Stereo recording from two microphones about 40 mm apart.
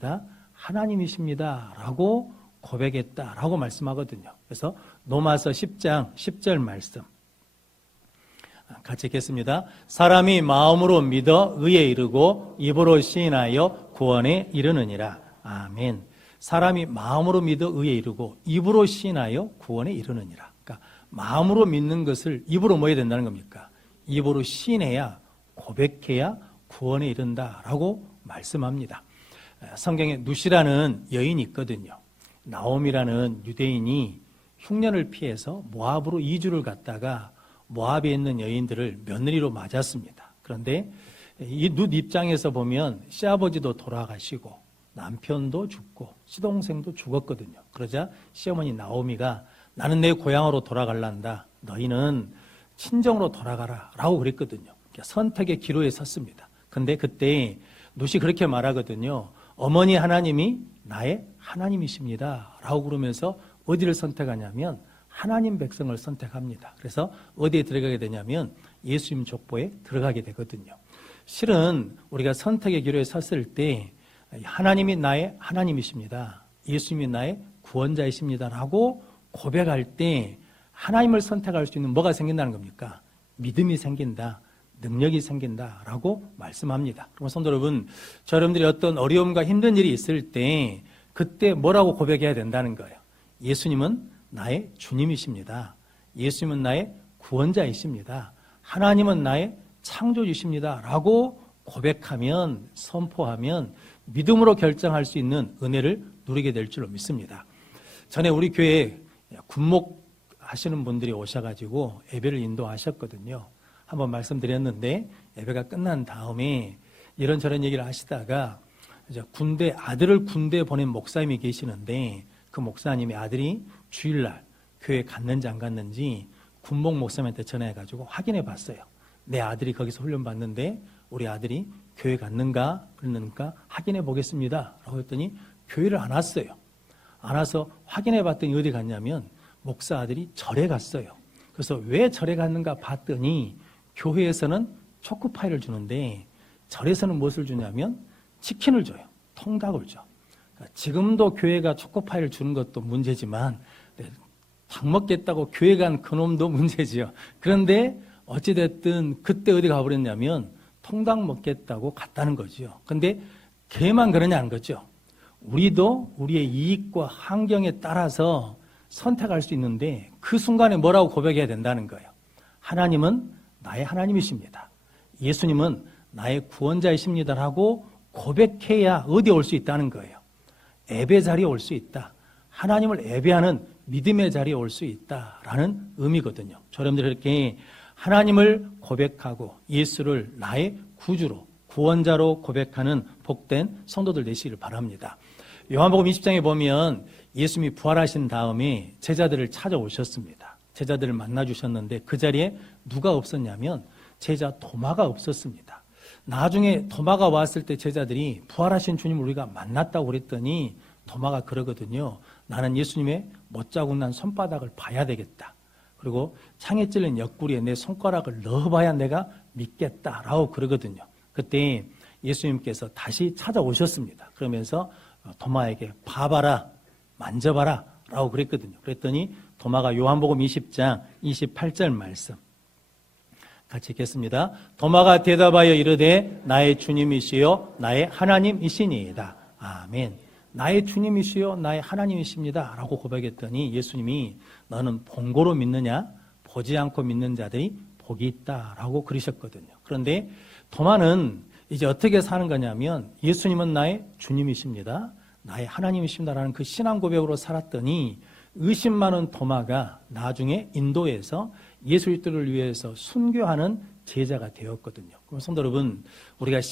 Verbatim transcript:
하나님이십니다 라고 고백했다라고 말씀하거든요. 그래서 로마서 십 장 십 절 말씀 같이 읽겠습니다. 사람이 마음으로 믿어 의에 이르고 입으로 시인하여 구원에 이르느니라. 아멘. 사람이 마음으로 믿어 의에 이르고 입으로 시인하여 구원에 이르느니라. 그러니까 마음으로 믿는 것을 입으로 뭐 해야 된다는 겁니까? 입으로 시인해야, 고백해야 구원에 이른다라고 말씀합니다. 성경에 누시라는 여인이 있거든요. 나옴이라는 유대인이 흉년을 피해서 모압으로 이주를 갔다가 모압에 있는 여인들을 며느리로 맞았습니다. 그런데 이 룻 입장에서 보면 시아버지도 돌아가시고 남편도 죽고 시동생도 죽었거든요. 그러자 시어머니 나오미가 나는 내 고향으로 돌아갈란다. 너희는 친정으로 돌아가라 라고 그랬거든요. 선택의 기로에 섰습니다. 근데 그때 룻이 그렇게 말하거든요. 어머니 하나님이 나의 하나님이십니다 라고 그러면서 어디를 선택하냐면 하나님 백성을 선택합니다. 그래서 어디에 들어가게 되냐면 예수님 족보에 들어가게 되거든요. 실은 우리가 선택의 기로에 섰을 때 하나님이 나의 하나님이십니다, 예수님이 나의 구원자이십니다 라고 고백할 때 하나님을 선택할 수 있는 뭐가 생긴다는 겁니까? 믿음이 생긴다, 능력이 생긴다라고 말씀합니다. 그럼 성도 여러분, 저 여러분들이 어떤 어려움과 힘든 일이 있을 때 그때 뭐라고 고백해야 된다는 거예요? 예수님은 나의 주님이십니다, 예수님은 나의 구원자이십니다, 하나님은 나의 창조주십니다 라고 고백하면, 선포하면 믿음으로 결정할 수 있는 은혜를 누리게 될 줄로 믿습니다. 전에 우리 교회에 군목 하시는 분들이 오셔가지고 예배를 인도하셨거든요. 한번 말씀드렸는데 예배가 끝난 다음에 이런저런 얘기를 하시다가 이제 군대 아들을 군대에 보낸 목사님이 계시는데 그 목사님의 아들이 주일날 교회에 갔는지 안 갔는지 군목 목사님한테 전화해가지고 확인해 봤어요. 내 아들이 거기서 훈련 받는데 우리 아들이 교회 갔는가 그랬는가 확인해 보겠습니다 라고 했더니 교회를 안 왔어요. 안 와서 확인해 봤더니 어디 갔냐면 목사 아들이 절에 갔어요. 그래서 왜 절에 갔는가 봤더니 교회에서는 초코파이를 주는데 절에서는 무엇을 주냐면 치킨을 줘요. 통닭을 줘. 그러니까 지금도 교회가 초코파이를 주는 것도 문제지만 닭 먹겠다고 교회 간 그놈도 문제지요. 그런데 어찌됐든 그때 어디 가버렸냐면 통닭 먹겠다고 갔다는 거죠. 근데 걔만 그러냐는 거죠. 우리도 우리의 이익과 환경에 따라서 선택할 수 있는데 그 순간에 뭐라고 고백해야 된다는 거예요. 하나님은 나의 하나님이십니다, 예수님은 나의 구원자이십니다라고 고백해야 어디에 올 수 있다는 거예요. 예배 자리에 올 수 있다, 하나님을 예배하는 믿음의 자리에 올 수 있다라는 의미거든요. 여러분들 이렇게 하나님을 고백하고 예수를 나의 구주로, 구원자로 고백하는 복된 성도들 되시기를 바랍니다. 요한복음 이십 장에 보면 예수님이 부활하신 다음에 제자들을 찾아오셨습니다. 제자들을 만나주셨는데 그 자리에 누가 없었냐면 제자 도마가 없었습니다. 나중에 도마가 왔을 때 제자들이 부활하신 주님을 우리가 만났다고 그랬더니 도마가 그러거든요. 나는 예수님의 못자국 난 손바닥을 봐야 되겠다. 그리고 창에 찔린 옆구리에 내 손가락을 넣어봐야 내가 믿겠다라고 그러거든요. 그때 예수님께서 다시 찾아오셨습니다. 그러면서 도마에게 봐봐라, 만져봐라 라고 그랬거든요. 그랬더니 도마가 요한복음 이십 장 이십팔 절 말씀 같이 읽겠습니다. 도마가 대답하여 이르되 나의 주님이시요 나의 하나님이시니이다. 아멘. 나의 주님이시요 나의 하나님이십니다 라고 고백했더니 예수님이 너는 본고로 믿느냐, 보지 않고 믿는 자들이 복이 있다 라고 그러셨거든요. 그런데 도마는 이제 어떻게 사는 거냐면 예수님은 나의 주님이십니다, 나의 하나님이십니다라는 그 신앙 고백으로 살았더니 의심 많은 도마가 나중에 인도에서 예수 그리스도를 위해서 순교하는 제자가 되었거든요. 그럼 성도 여러분, 우리가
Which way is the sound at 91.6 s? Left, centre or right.
Right.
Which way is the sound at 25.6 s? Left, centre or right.
Right.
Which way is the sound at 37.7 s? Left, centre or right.
Centre.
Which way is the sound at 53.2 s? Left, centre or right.
Right.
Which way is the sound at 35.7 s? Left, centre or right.
Right.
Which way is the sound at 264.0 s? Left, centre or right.
Right.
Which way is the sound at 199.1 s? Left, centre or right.
Right.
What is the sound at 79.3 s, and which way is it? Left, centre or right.
A man's voice, centre.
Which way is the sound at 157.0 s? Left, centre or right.
Centre.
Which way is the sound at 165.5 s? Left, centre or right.
Right.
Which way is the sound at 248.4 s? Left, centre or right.
Centre.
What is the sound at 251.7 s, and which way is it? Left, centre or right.
Speech, centre.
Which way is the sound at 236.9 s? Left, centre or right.
Right.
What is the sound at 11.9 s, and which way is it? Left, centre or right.
A man's voice, right.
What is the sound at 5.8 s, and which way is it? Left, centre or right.
A man's voice, centre.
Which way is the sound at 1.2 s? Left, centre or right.
Right.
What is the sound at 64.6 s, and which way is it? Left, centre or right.
Speech, right.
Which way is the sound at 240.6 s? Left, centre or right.
Right.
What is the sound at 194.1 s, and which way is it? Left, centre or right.
A man's voice, centre.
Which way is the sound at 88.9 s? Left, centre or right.
Centre.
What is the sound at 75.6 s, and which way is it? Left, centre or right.
Speech, right.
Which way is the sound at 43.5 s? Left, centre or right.
Right.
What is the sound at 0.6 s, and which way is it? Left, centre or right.
A man's voice, right.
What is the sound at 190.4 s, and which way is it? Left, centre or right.
Speech, centre.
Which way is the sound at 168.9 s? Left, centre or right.
Right.